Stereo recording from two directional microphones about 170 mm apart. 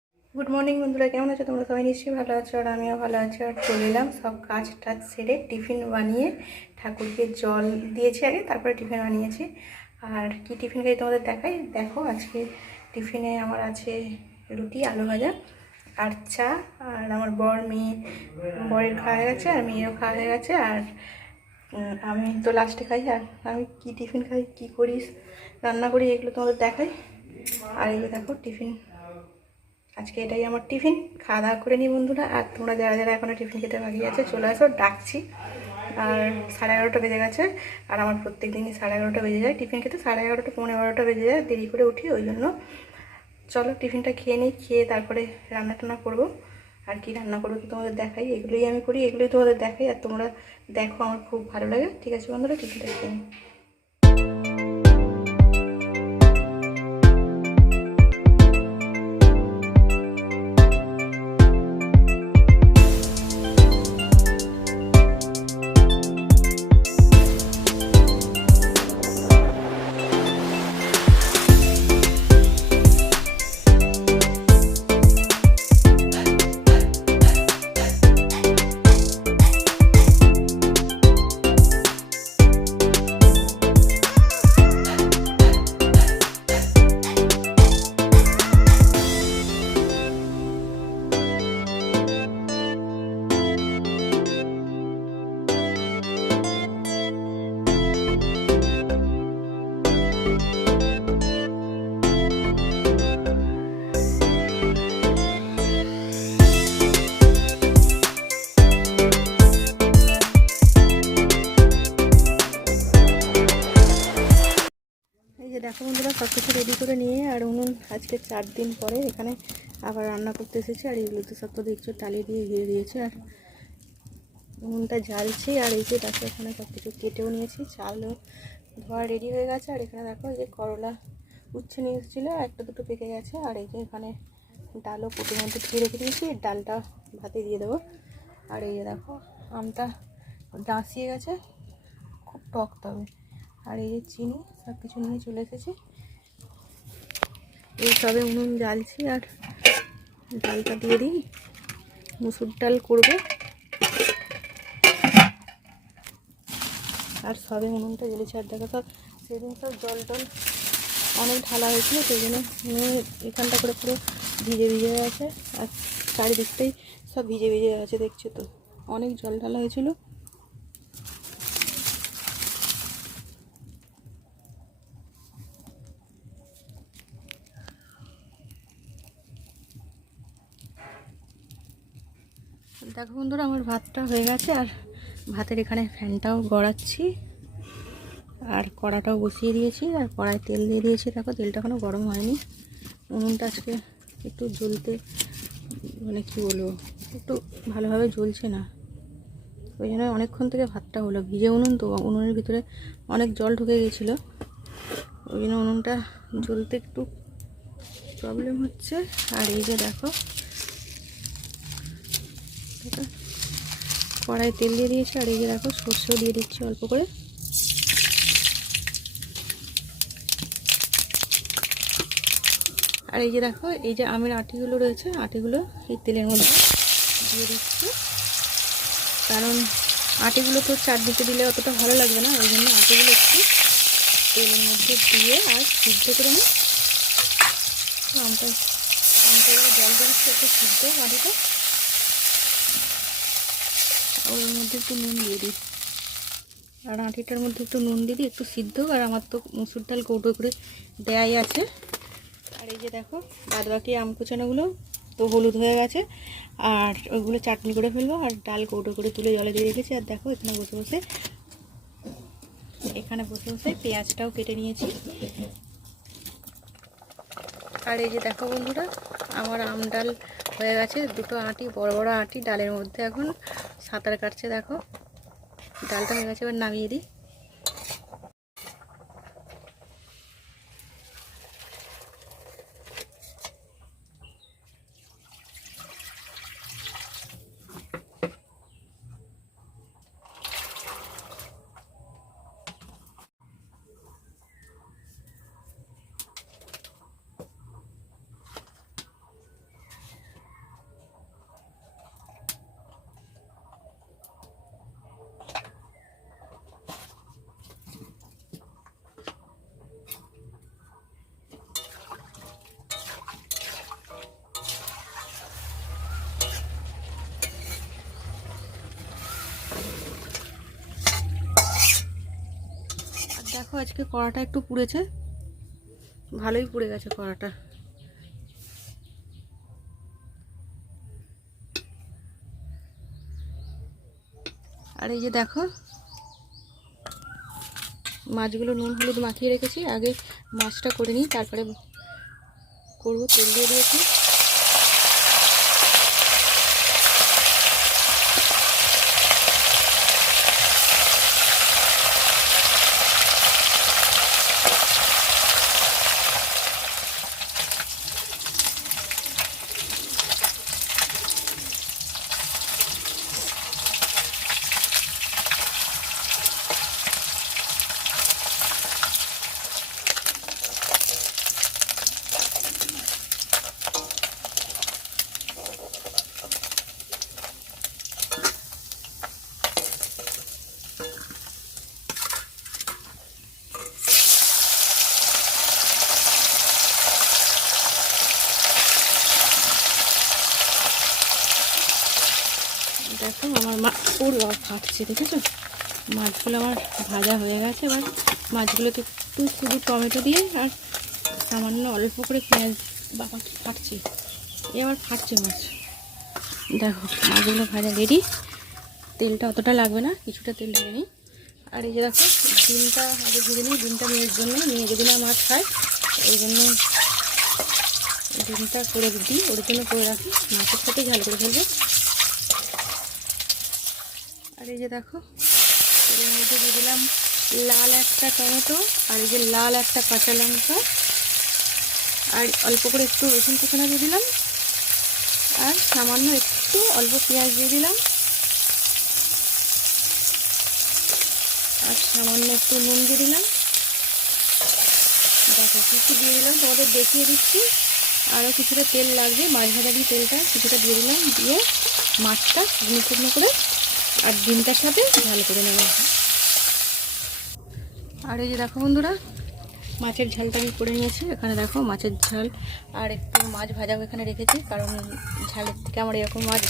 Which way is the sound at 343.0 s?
30° right (ahead or behind).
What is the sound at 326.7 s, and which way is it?
Speech, 15° right (ahead or behind).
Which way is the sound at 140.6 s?
15° right (ahead or behind).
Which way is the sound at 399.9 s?
40° right (ahead or behind).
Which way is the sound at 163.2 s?
30° right (ahead or behind).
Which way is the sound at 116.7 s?
15° right (ahead or behind).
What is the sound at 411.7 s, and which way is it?
Speech, 30° right (ahead or behind).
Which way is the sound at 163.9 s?
20° right (ahead or behind).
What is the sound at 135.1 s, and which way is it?
Speech, 65° right (ahead or behind).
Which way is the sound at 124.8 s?
20° right (ahead or behind).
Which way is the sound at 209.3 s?
25° right (ahead or behind).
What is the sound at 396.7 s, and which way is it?
Speech, 30° right (ahead or behind).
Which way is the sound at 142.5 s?
20° right (ahead or behind).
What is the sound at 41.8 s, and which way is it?
A woman's voice, 15° right (ahead or behind).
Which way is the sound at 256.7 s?
35° right (ahead or behind).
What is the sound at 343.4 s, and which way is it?
Speech, 20° right (ahead or behind).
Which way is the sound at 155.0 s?
5° right (ahead or behind).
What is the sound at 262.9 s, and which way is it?
Speech, 30° right (ahead or behind).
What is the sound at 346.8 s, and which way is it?
Frying, 10° right (ahead or behind).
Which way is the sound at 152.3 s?
15° right (ahead or behind).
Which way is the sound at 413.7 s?
15° right (ahead or behind).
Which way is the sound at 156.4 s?
25° right (ahead or behind).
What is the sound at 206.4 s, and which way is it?
Speech, 10° right (ahead or behind).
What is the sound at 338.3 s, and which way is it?
Speech, 20° right (ahead or behind).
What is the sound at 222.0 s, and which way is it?
Crumpling, 10° right (ahead or behind).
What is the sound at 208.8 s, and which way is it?
Speech, 15° right (ahead or behind).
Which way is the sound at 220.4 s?
10° right (ahead or behind).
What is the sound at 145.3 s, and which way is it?
A woman's voice, 15° right (ahead or behind).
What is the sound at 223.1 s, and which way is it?
Speech, 25° right (ahead or behind).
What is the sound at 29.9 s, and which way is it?
A woman's voice, 15° right (ahead or behind).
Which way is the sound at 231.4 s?
40° right (ahead or behind).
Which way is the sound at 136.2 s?
20° right (ahead or behind).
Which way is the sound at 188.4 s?
40° right (ahead or behind).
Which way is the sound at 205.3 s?
20° right (ahead or behind).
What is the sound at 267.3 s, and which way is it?
Speech, 10° right (ahead or behind).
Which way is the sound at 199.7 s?
20° right (ahead or behind).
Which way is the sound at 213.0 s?
25° right (ahead or behind).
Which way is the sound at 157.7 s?
35° right (ahead or behind).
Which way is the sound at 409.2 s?
25° right (ahead or behind).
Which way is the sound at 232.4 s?
10° right (ahead or behind).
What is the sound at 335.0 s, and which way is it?
Speech, 25° right (ahead or behind).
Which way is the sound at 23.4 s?
Centre (ahead or behind).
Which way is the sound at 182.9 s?
25° right (ahead or behind).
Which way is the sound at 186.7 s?
50° right (ahead or behind).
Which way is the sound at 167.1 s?
35° right (ahead or behind).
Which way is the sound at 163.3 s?
30° right (ahead or behind).